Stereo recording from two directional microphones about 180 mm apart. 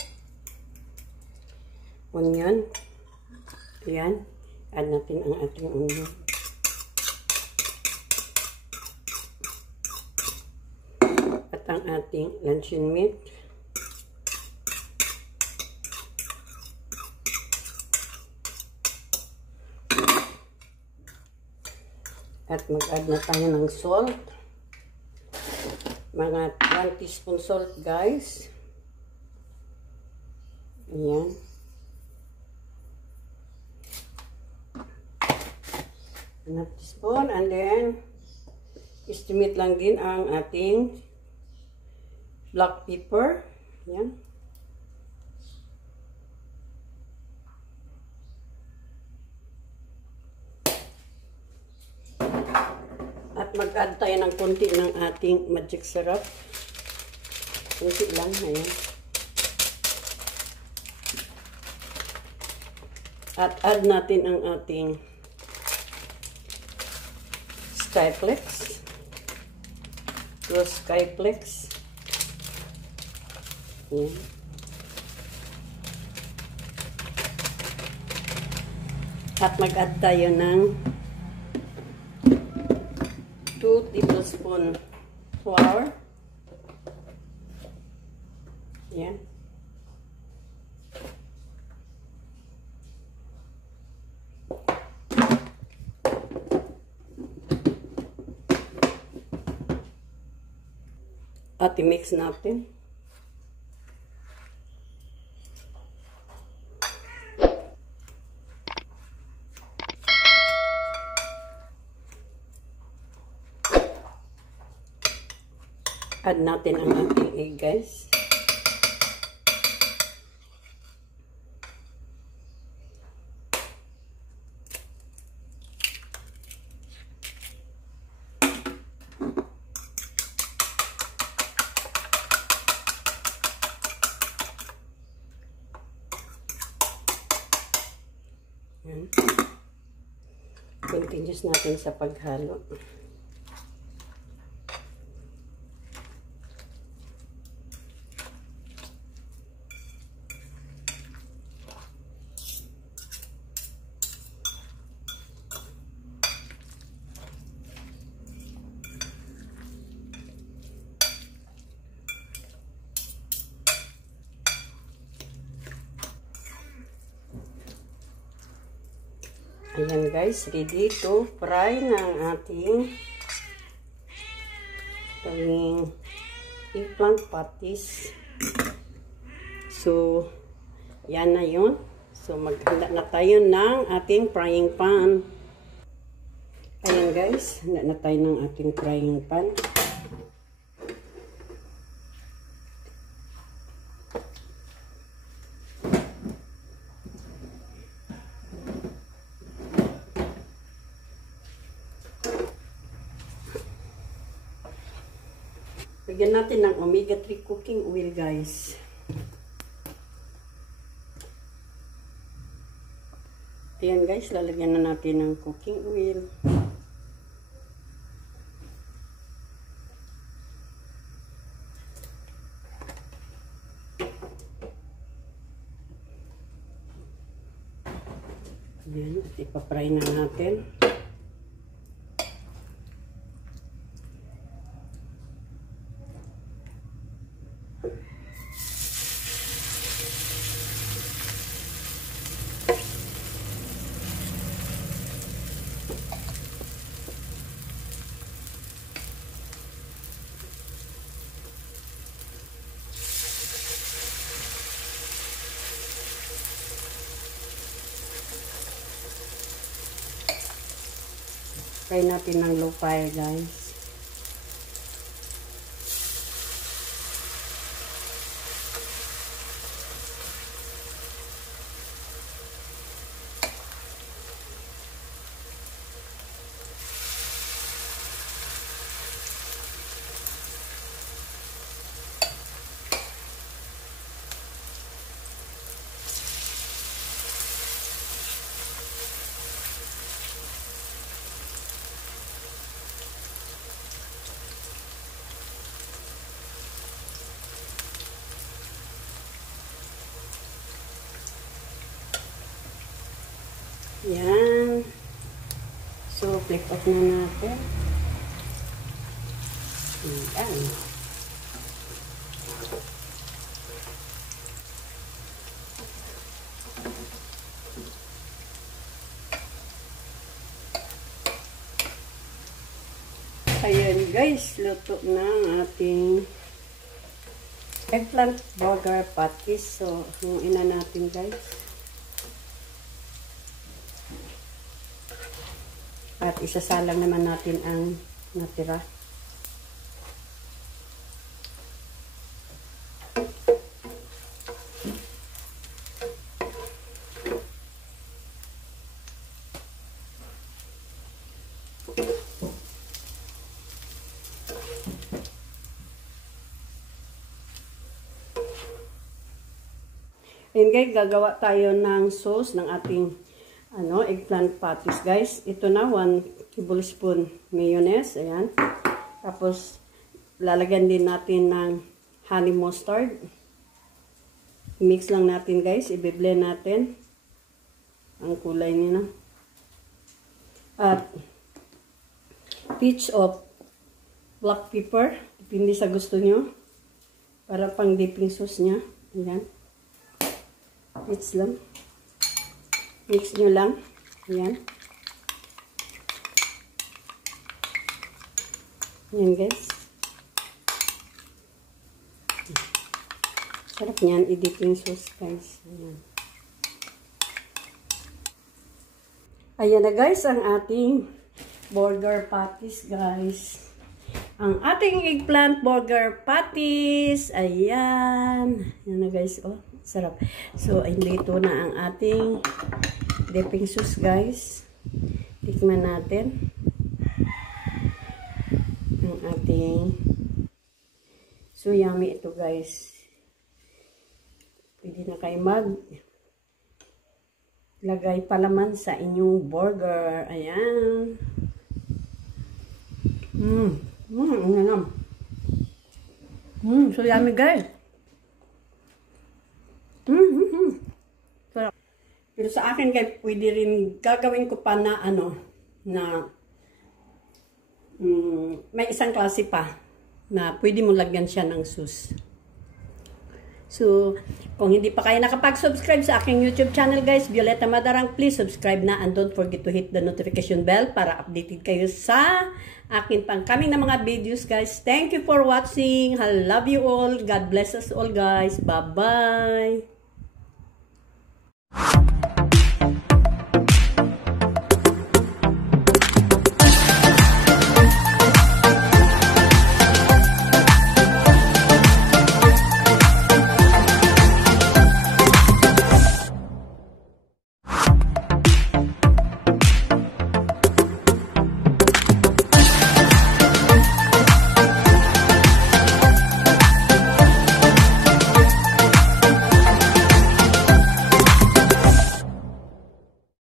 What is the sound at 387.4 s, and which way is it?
Speech, 40° right (ahead or behind).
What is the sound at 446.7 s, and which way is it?
A woman's voice, 50° right (ahead or behind).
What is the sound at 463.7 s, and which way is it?
A woman's voice, 45° right (ahead or behind).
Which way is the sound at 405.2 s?
40° right (ahead or behind).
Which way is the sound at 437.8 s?
45° right (ahead or behind).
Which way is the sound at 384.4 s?
40° right (ahead or behind).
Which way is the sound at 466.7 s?
45° right (ahead or behind).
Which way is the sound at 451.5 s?
50° right (ahead or behind).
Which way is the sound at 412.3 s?
45° right (ahead or behind).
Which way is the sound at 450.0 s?
50° right (ahead or behind).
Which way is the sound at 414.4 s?
35° right (ahead or behind).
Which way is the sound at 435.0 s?
45° right (ahead or behind).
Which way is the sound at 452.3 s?
50° right (ahead or behind).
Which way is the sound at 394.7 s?
5° right (ahead or behind).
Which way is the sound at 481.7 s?
Centre (ahead or behind).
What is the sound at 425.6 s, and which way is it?
Speech, 45° right (ahead or behind).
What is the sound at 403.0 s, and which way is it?
Cutlery, 5° right (ahead or behind).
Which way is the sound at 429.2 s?
45° right (ahead or behind).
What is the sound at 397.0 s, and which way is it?
Cutlery, 5° right (ahead or behind).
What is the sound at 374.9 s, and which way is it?
Speech, 40° right (ahead or behind).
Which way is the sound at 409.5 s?
15° right (ahead or behind).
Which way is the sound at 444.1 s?
45° right (ahead or behind).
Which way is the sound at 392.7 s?
5° right (ahead or behind).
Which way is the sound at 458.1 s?
50° right (ahead or behind).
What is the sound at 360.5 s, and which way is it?
Speech, 40° right (ahead or behind).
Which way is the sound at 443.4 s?
45° right (ahead or behind).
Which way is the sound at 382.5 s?
40° right (ahead or behind).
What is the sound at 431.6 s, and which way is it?
Speech, 45° right (ahead or behind).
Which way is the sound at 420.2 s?
45° right (ahead or behind).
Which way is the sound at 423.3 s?
45° right (ahead or behind).